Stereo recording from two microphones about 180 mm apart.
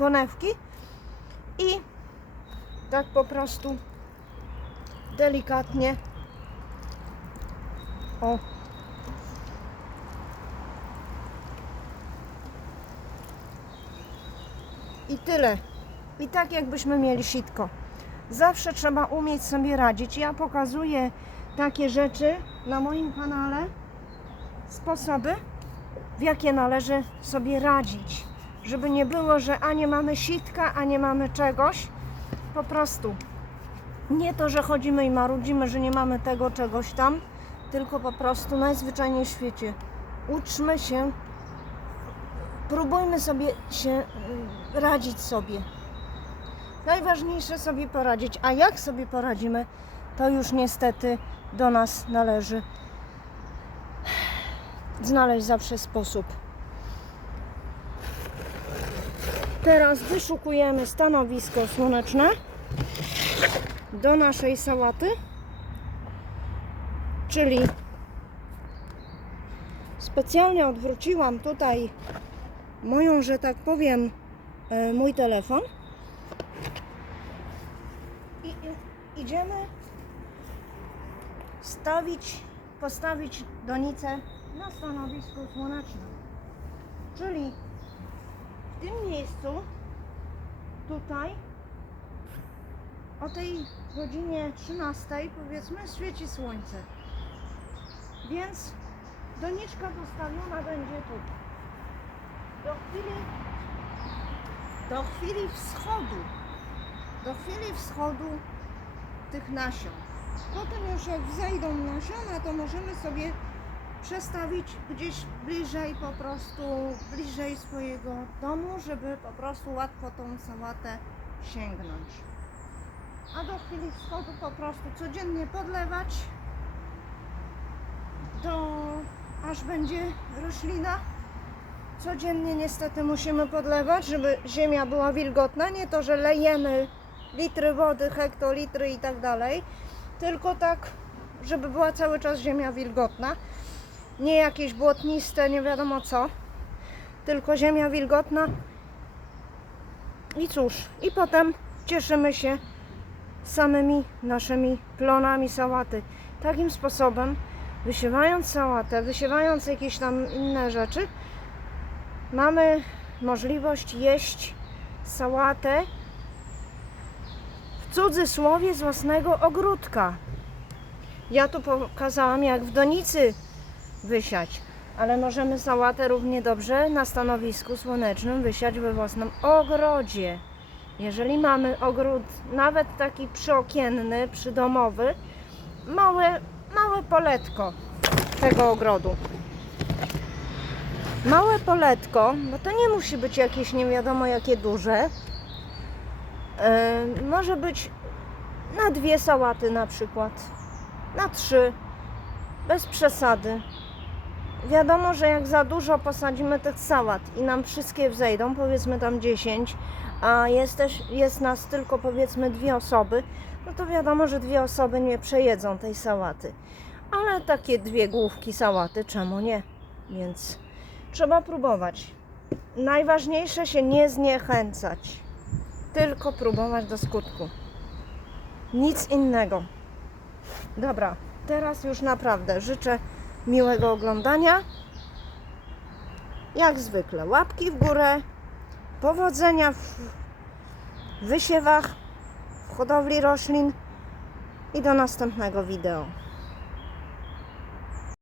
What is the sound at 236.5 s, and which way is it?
A woman's voice, 20° right (ahead or behind).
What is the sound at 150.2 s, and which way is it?
Speech, 10° right (ahead or behind).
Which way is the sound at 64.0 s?
55° right (ahead or behind).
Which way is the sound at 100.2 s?
10° right (ahead or behind).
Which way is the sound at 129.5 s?
Centre (ahead or behind).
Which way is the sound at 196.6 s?
15° right (ahead or behind).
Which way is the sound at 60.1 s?
35° right (ahead or behind).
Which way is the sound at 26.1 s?
10° left (ahead or behind).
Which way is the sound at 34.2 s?
10° left (ahead or behind).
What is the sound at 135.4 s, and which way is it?
Speech, 5° right (ahead or behind).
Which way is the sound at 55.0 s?
25° left (ahead or behind).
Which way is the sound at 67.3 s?
40° right (ahead or behind).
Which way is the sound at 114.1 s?
Centre (ahead or behind).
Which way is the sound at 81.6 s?
15° right (ahead or behind).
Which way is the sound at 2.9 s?
20° left (ahead or behind).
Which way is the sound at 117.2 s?
Centre (ahead or behind).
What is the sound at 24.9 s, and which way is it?
A woman's voice, 10° right (ahead or behind).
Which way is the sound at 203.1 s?
15° right (ahead or behind).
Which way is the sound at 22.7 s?
10° right (ahead or behind).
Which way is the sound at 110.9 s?
Centre (ahead or behind).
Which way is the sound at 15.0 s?
25° left (ahead or behind).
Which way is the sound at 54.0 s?
25° left (ahead or behind).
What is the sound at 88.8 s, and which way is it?
A woman's voice, 10° right (ahead or behind).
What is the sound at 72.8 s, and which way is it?
Speech, 60° right (ahead or behind).